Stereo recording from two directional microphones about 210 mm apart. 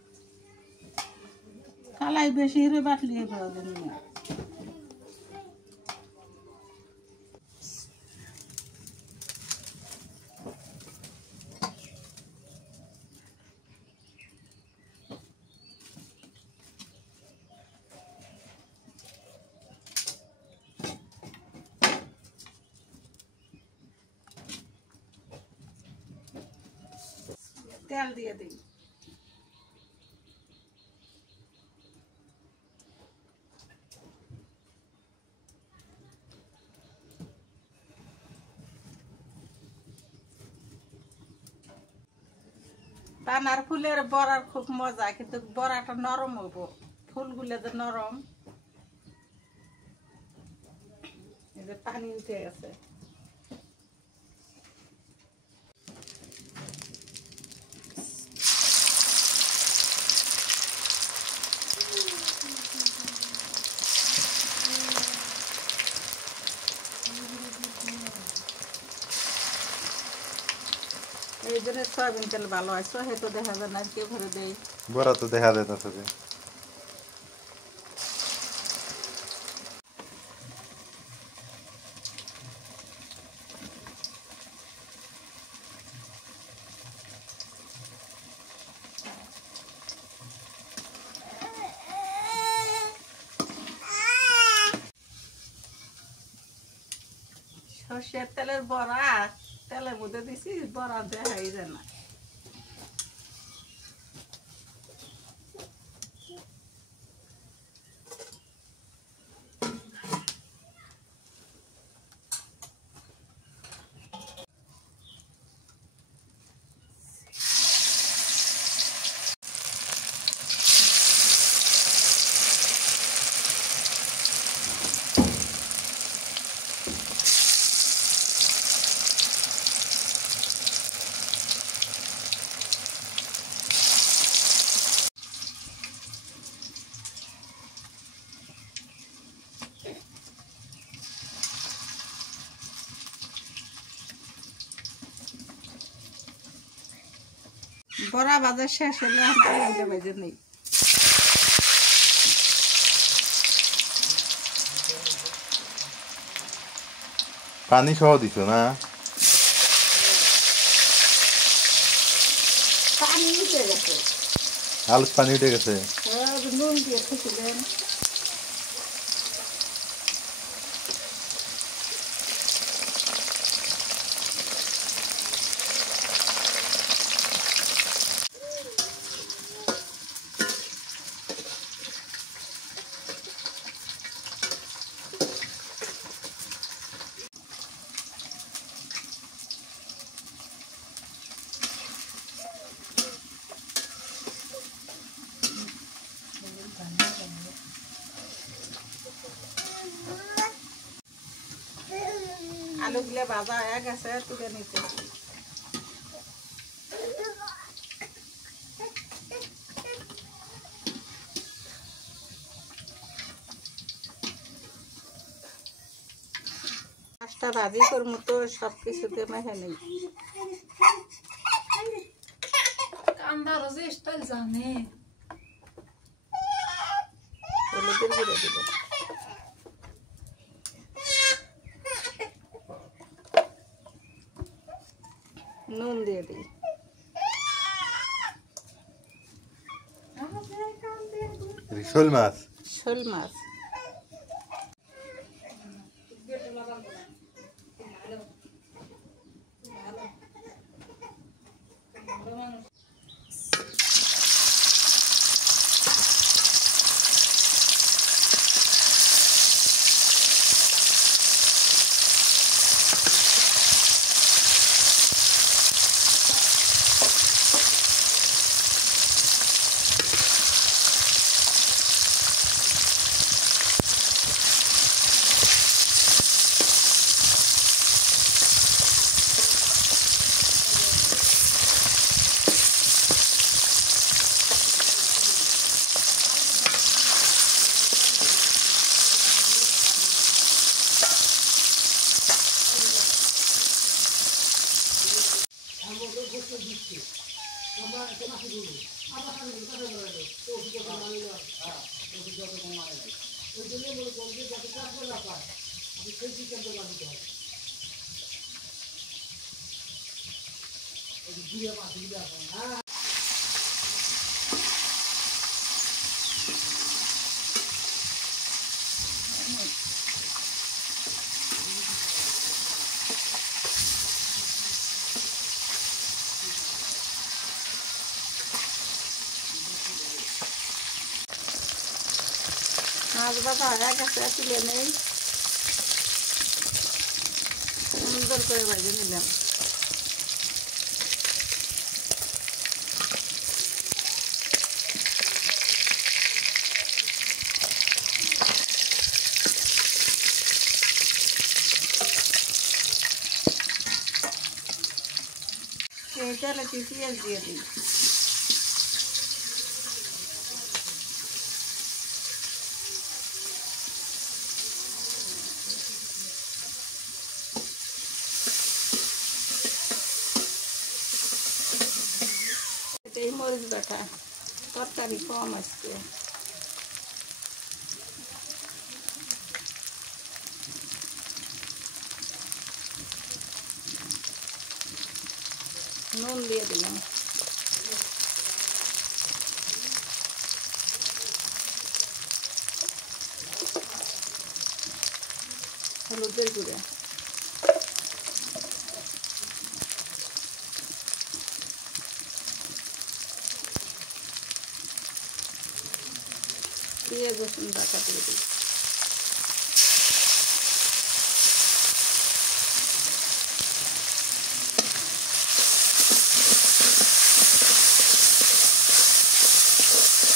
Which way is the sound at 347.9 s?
40° right (ahead or behind).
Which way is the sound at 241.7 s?
Centre (ahead or behind).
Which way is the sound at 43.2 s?
Centre (ahead or behind).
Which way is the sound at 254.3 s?
10° right (ahead or behind).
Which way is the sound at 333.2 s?
15° left (ahead or behind).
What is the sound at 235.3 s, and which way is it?
Chicken, 20° right (ahead or behind).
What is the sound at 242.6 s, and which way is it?
Speech, 20° right (ahead or behind).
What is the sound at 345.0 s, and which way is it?
Frying, 45° right (ahead or behind).